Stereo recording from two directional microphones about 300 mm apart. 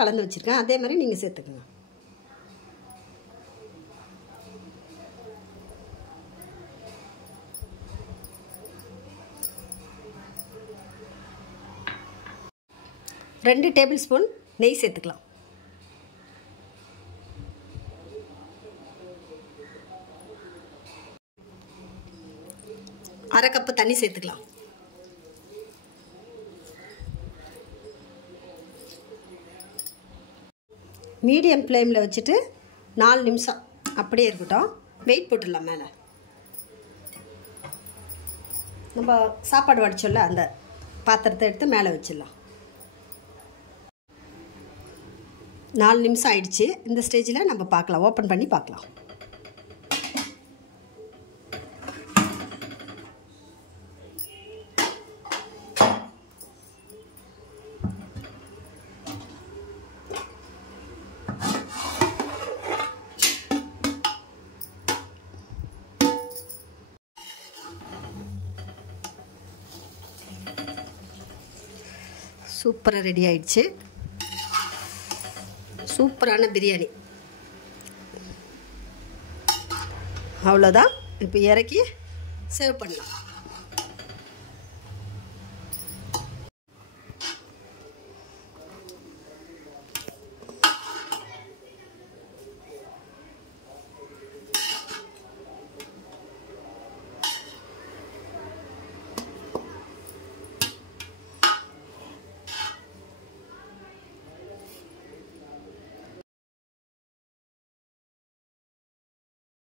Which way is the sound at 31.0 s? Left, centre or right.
Left.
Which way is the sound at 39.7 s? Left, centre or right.
Left.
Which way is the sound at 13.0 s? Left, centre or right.
Left.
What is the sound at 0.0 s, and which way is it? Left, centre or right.
A woman's voice, centre.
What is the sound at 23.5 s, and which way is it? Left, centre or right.
Speech, left.